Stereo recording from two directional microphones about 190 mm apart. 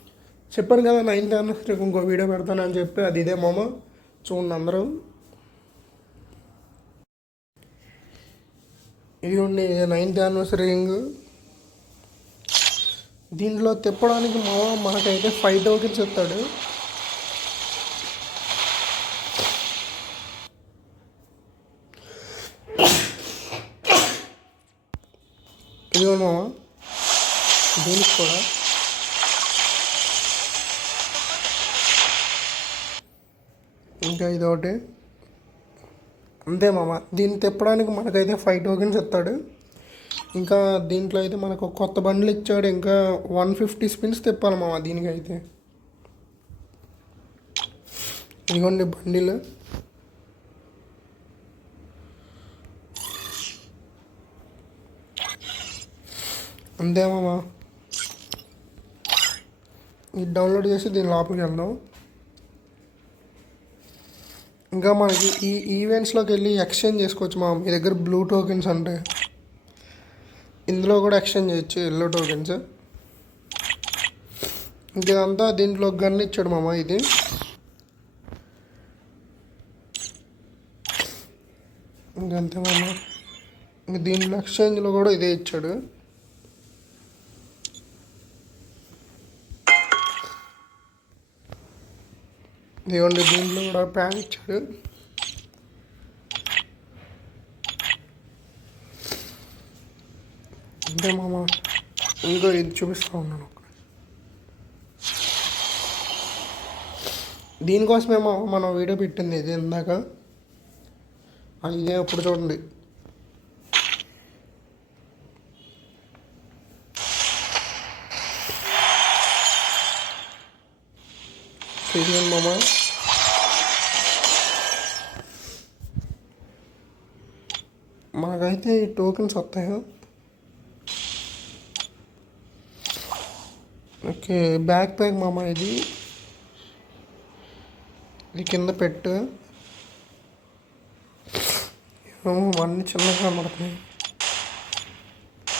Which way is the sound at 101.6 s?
50° right (ahead or behind).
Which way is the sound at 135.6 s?
50° right (ahead or behind).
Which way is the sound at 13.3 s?
5° right (ahead or behind).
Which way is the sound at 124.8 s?
50° right (ahead or behind).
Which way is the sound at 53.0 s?
50° right (ahead or behind).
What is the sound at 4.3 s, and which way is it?
Speech, 15° right (ahead or behind).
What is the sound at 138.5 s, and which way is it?
Speech, centre (ahead or behind).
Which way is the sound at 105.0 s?
50° right (ahead or behind).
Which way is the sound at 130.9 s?
50° right (ahead or behind).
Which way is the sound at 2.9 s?
10° right (ahead or behind).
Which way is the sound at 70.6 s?
Centre (ahead or behind).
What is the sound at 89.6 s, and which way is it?
Music, 50° right (ahead or behind).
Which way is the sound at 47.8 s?
10° left (ahead or behind).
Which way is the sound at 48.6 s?
5° left (ahead or behind).